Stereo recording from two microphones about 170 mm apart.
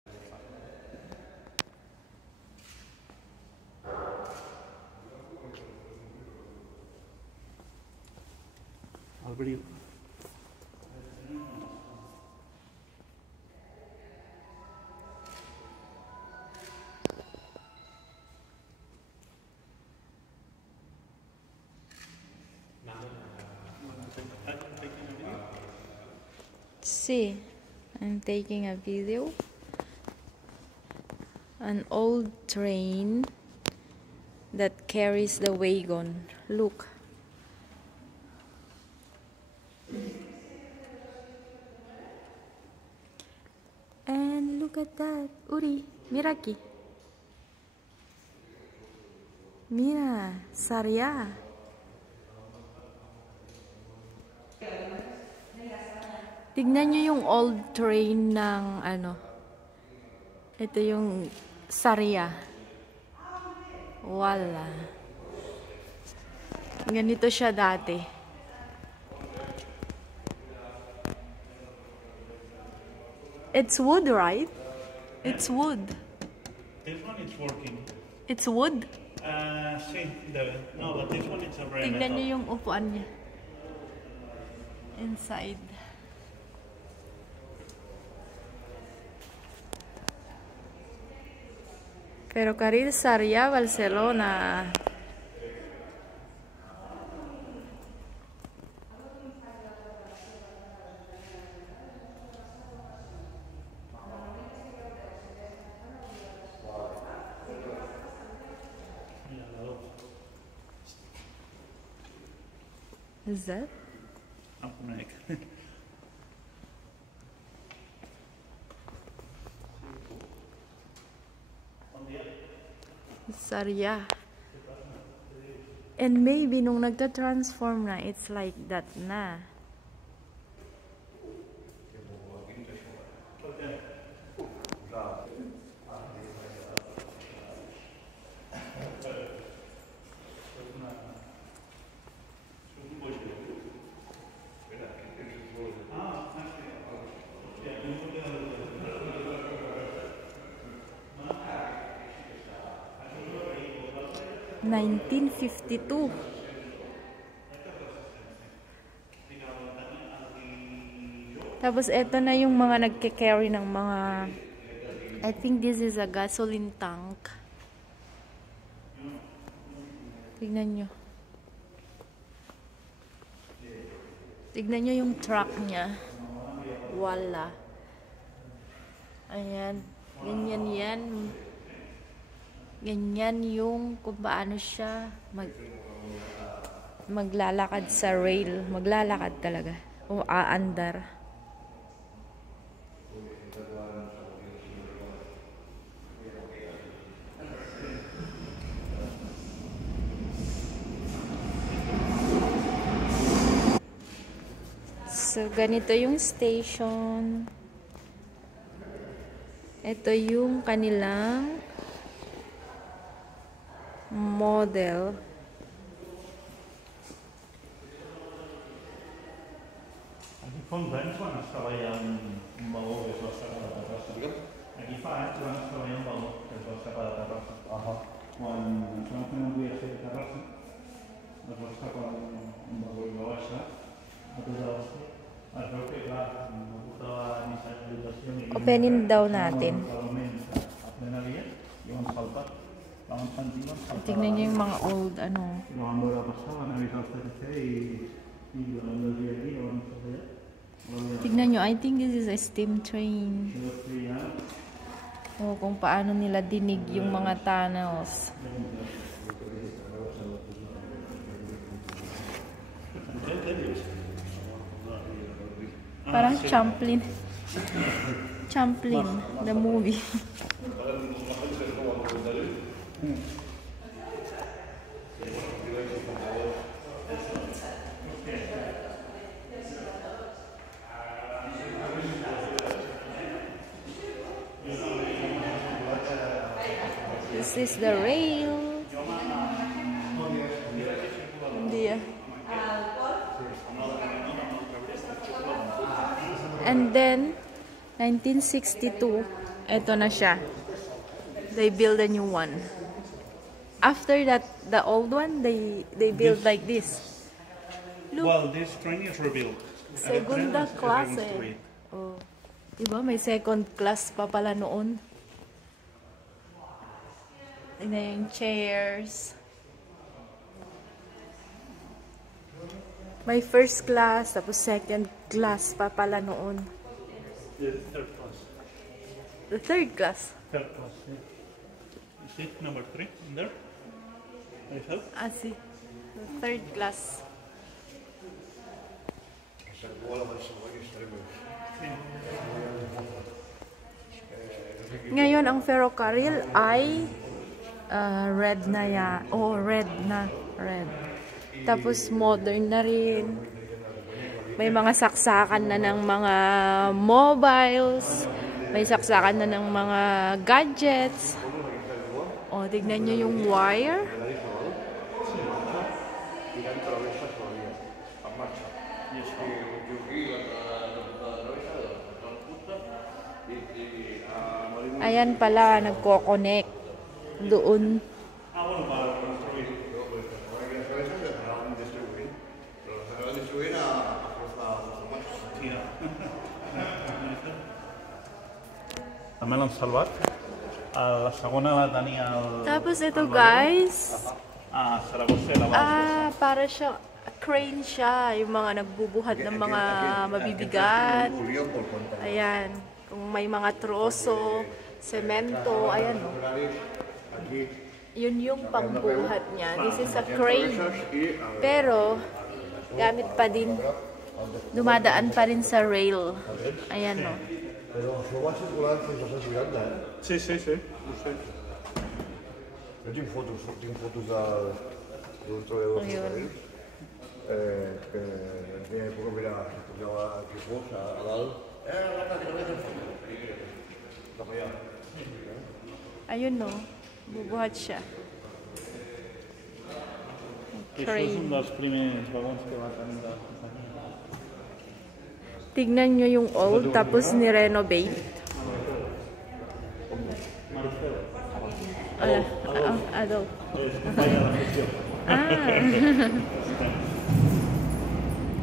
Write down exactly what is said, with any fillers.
Already. See, I'm taking a video. An old train that carries the wagon. Look. And look at that. Uri, mira aquí. Mira, Sarya. Tignan nyo yung old train ng ano. Ito yung Sarya. Wala. Ganito siya dati. It's wood, right? It's wood. This one is working. It's wood? Uh, see, the, no, but this one is a very Tignan nyo yung upuan niya. Inside. Ferrocarril Sarya, Barcelona. Is that? I'm Mike. Sarya. And maybe nung nagta-transform na, it's like that na. nineteen fifty-two. Tapos eto na yung mga nagke-carry ng mga, I think this is a gasoline tank. Tignan nyo. Tignan nyo yung truck niya. Wala. Ayan. Ganyan yan. Ganyan yung kung paano siya mag, maglalakad sa rail. Maglalakad talaga. O aandar. So, ganito yung station. Ito yung kanilang model. Aquí fa uns anys van estar ballant un vagó que es va escapar de Terrassa. Aquí fa anys van estar ballant un vagó que es va escapar de Terrassa. Quan ens vam fer una ampliació de Terrassa, es va escapar un vagó i va baixar. Openin daw natin. Tignan niyo yung mga old ano. Tignan nyo, I think this is a steam train. Oh, kung paano nila dinig yung mga tunnels. Parang Champlin. Champlin, the movie. This is the rail. India. And then, nineteen sixty-two, eto na siya. They build a new one. After that, the old one, they they build this, like this. Look. Well, this train is rebuilt. Segunda klase. Oh, diba? May second class pa pala noon. Tignan yung chairs. May first class, tapos second class pa pala noon. The third class. The third class? Third class, yeah. Is it number three in there? I hope. Ah, see. The third class. Ngayon, ang ferrocarril ay Uh, red na ya. Oh, red na. Red. Tapos modern na rin. May mga saksakan na ng mga mobiles. May saksakan na ng mga gadgets. Oh, tignan nyo yung wire. Ayan pala, nagko-connect doon. També l'han salvat. La segona la tenia el... Tapos ito guys. Ah, Saragossa la base. Ah, para siya crane siya, yung mga nagbubuhat ng mga mabibigat. Ayan, kung may mga troso, semento, ayan. Yun yung pangbuhat niya. This is a crane. Pero, gamit pa din. Dumadaan pa rin sa rail. Ayan, no. Sí, sí, sí. Yo tengo fotos, tengo fotos de otro de los ferrocarrils. Que en aquella época, mira, se pujaba aquí a dalt. Eh, rata, que no veas el fondo. Está para allá. Ayun, no. Bubuhat siya. Això és un dels primers vagons que va tenir la companyia. Tignan nyo yung old, tapos ni-renovate. Ala, adult. Ah.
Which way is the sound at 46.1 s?
20° right (ahead or behind).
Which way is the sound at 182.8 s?
Centre (ahead or behind).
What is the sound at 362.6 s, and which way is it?
A woman's voice, 5° left (ahead or behind).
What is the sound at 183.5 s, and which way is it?
Speech, centre (ahead or behind).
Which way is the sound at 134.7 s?
20° right (ahead or behind).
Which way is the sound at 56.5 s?
5° right (ahead or behind).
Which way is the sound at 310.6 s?
10° right (ahead or behind).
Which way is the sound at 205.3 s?
10° right (ahead or behind).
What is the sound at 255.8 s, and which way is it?
A woman's voice, 5° right (ahead or behind).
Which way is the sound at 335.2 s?
10° left (ahead or behind).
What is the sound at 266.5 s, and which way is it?
A woman's voice, 10° right (ahead or behind).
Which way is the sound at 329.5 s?
10° right (ahead or behind).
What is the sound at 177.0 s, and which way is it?
A woman's voice, centre (ahead or behind).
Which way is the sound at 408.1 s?
10° left (ahead or behind).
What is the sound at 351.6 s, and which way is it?
A woman's voice, 20° right (ahead or behind).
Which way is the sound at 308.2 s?
70° right (ahead or behind).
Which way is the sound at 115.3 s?
85° right.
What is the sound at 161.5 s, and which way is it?
A woman's voice, 10° right (ahead or behind).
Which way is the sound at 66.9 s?
Centre (ahead or behind).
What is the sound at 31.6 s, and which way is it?
A woman's voice, centre (ahead or behind).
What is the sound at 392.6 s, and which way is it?
A woman's voice, centre (ahead or behind).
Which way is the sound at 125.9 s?
10° right (ahead or behind).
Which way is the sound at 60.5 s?
10° right (ahead or behind).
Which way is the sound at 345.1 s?
5° right (ahead or behind).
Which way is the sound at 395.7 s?
Centre (ahead or behind).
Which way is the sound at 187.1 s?
Centre (ahead or behind).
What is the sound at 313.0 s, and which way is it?
A woman's voice, 5° right (ahead or behind).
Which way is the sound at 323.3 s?
20° right (ahead or behind).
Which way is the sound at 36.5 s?
15° left (ahead or behind).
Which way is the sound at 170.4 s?
10° right (ahead or behind).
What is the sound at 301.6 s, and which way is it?
A woman's voice, 5° right (ahead or behind).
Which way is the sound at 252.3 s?
5° right (ahead or behind).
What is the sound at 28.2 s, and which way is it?
A woman's voice, 5° left (ahead or behind).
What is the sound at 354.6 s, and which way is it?
A woman's voice, 10° right (ahead or behind).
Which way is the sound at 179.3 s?
10° left (ahead or behind).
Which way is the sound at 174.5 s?
Centre (ahead or behind).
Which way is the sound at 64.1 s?
5° right (ahead or behind).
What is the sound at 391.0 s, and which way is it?
Speech, 30° left (ahead or behind).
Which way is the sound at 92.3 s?
10° right (ahead or behind).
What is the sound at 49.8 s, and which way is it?
A woman's voice, 20° right (ahead or behind).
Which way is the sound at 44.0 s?
15° right (ahead or behind).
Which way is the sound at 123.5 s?
5° right (ahead or behind).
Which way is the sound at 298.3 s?
20° right (ahead or behind).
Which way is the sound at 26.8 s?
Centre (ahead or behind).